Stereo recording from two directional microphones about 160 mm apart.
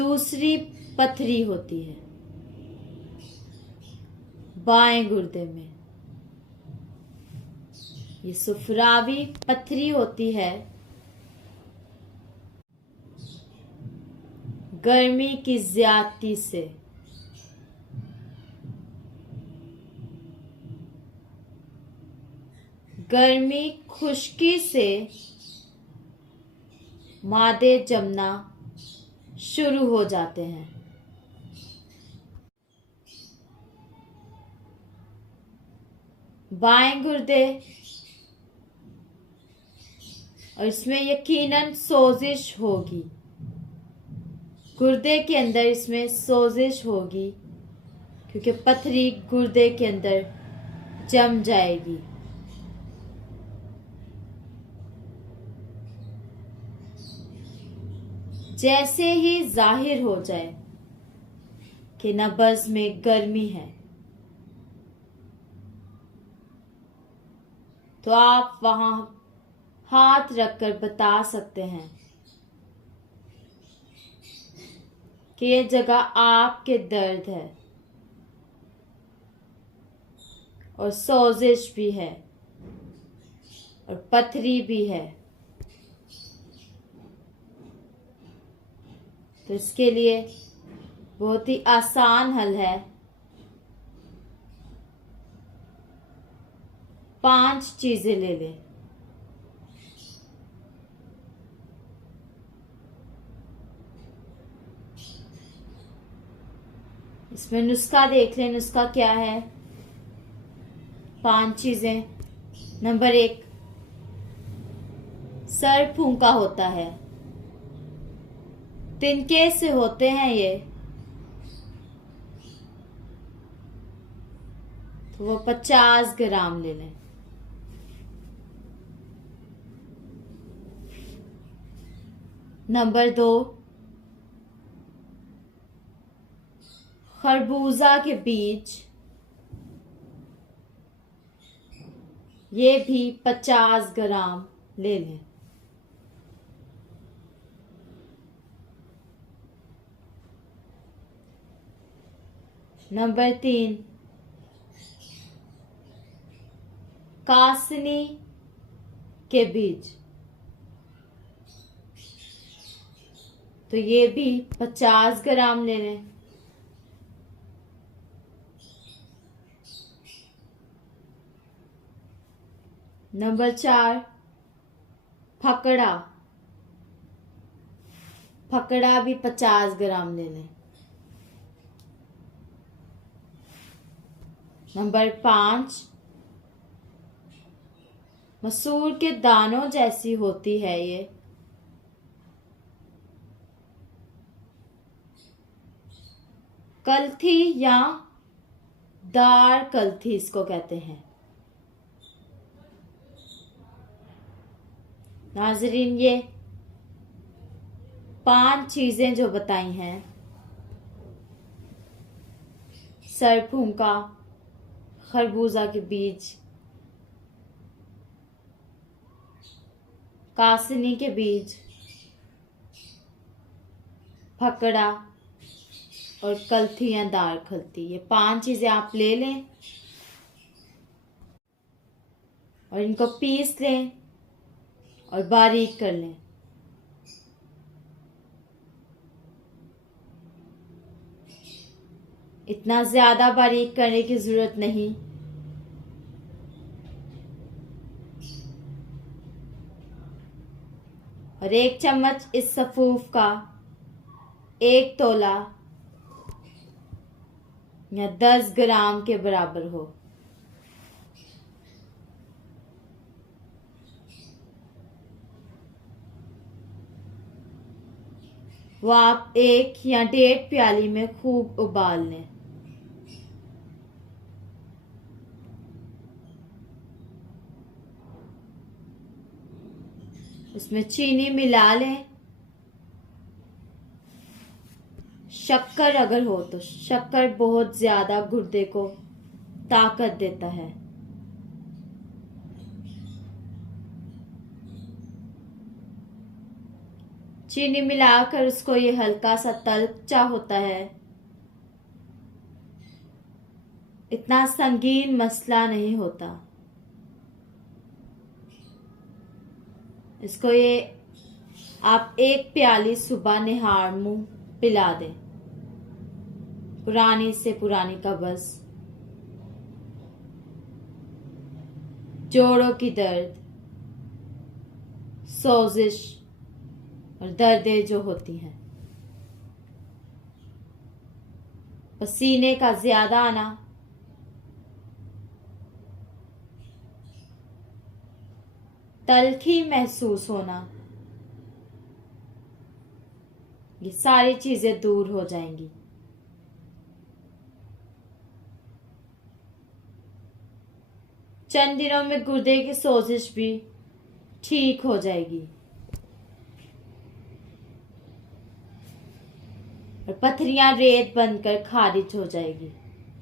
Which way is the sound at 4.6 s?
50° left (ahead or behind).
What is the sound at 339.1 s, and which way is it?
A woman's voice, 45° left (ahead or behind).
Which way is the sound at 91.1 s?
45° left (ahead or behind).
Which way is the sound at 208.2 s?
50° left (ahead or behind).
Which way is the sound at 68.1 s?
45° left (ahead or behind).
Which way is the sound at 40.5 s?
50° left (ahead or behind).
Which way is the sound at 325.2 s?
50° left (ahead or behind).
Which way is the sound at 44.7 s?
50° left (ahead or behind).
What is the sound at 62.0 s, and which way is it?
A woman's voice, 45° left (ahead or behind).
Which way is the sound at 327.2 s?
50° left (ahead or behind).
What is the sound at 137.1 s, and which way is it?
A woman's voice, 45° left (ahead or behind).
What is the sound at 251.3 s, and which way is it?
Speech, 45° left (ahead or behind).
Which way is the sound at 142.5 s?
45° left (ahead or behind).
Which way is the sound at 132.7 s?
45° left (ahead or behind).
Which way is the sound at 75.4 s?
45° left (ahead or behind).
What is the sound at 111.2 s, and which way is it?
A woman's voice, 45° left (ahead or behind).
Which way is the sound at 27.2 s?
50° left (ahead or behind).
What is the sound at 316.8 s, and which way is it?
A woman's voice, 45° left (ahead or behind).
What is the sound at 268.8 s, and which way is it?
Speech, 50° left (ahead or behind).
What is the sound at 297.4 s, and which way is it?
A woman's voice, 50° left (ahead or behind).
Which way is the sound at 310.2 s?
50° left (ahead or behind).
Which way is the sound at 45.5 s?
50° left (ahead or behind).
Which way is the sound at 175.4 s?
50° left (ahead or behind).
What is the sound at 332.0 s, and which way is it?
A woman's voice, 45° left (ahead or behind).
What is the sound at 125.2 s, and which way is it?
A woman's voice, 50° left (ahead or behind).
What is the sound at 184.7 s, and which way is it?
A woman's voice, 45° left (ahead or behind).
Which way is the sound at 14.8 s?
50° left (ahead or behind).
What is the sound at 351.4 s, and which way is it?
A woman's voice, 45° left (ahead or behind).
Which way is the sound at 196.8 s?
50° left (ahead or behind).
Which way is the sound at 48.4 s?
50° left (ahead or behind).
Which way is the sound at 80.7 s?
45° left (ahead or behind).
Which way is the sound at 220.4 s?
45° left (ahead or behind).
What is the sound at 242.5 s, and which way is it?
A woman's voice, 50° left (ahead or behind).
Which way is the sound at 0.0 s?
50° left (ahead or behind).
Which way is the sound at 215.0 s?
45° left (ahead or behind).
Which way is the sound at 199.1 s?
50° left (ahead or behind).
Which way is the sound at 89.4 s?
45° left (ahead or behind).